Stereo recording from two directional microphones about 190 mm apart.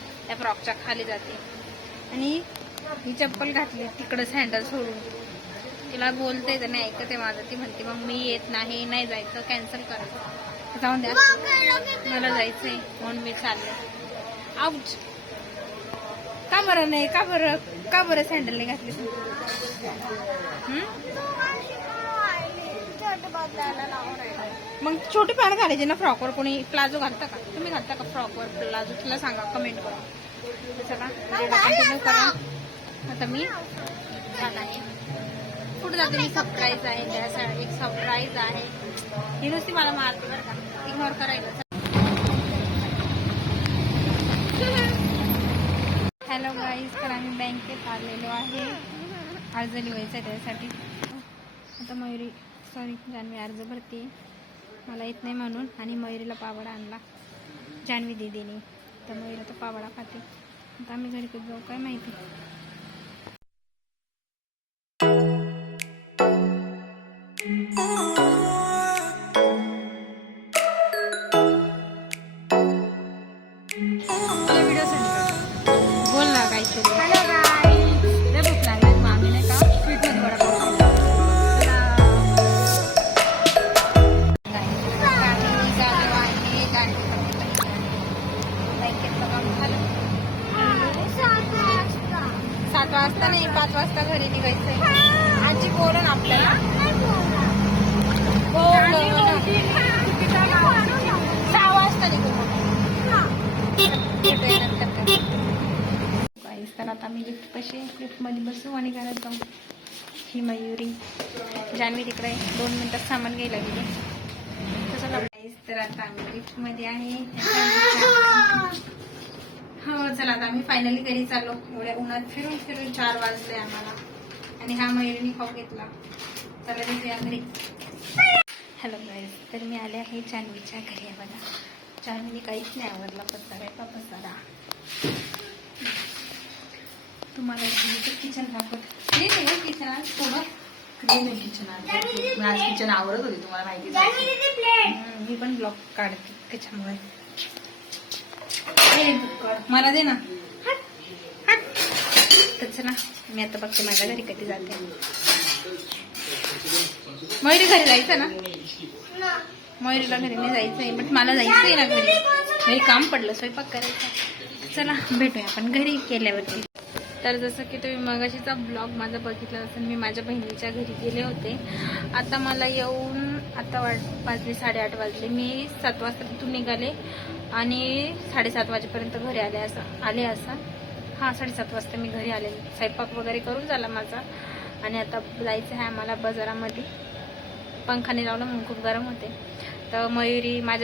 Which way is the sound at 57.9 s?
10° left (ahead or behind).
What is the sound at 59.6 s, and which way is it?
Speech, 10° left (ahead or behind).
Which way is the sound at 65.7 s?
Centre (ahead or behind).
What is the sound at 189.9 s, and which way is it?
Music, 5° left (ahead or behind).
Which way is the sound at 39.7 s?
10° left (ahead or behind).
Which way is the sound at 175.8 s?
Centre (ahead or behind).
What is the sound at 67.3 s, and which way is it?
Music, centre (ahead or behind).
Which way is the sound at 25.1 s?
Centre (ahead or behind).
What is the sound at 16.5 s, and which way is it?
A woman's voice, 10° left (ahead or behind).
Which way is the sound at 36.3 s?
10° left (ahead or behind).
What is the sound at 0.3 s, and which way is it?
A woman's voice, centre (ahead or behind).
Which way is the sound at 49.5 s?
5° left (ahead or behind).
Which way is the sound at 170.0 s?
5° left (ahead or behind).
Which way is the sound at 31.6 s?
15° right (ahead or behind).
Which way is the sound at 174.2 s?
Centre (ahead or behind).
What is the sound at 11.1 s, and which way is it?
A child's voice, 15° right (ahead or behind).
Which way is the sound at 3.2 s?
15° left (ahead or behind).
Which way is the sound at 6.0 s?
Centre (ahead or behind).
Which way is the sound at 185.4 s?
5° left (ahead or behind).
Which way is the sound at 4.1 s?
5° left (ahead or behind).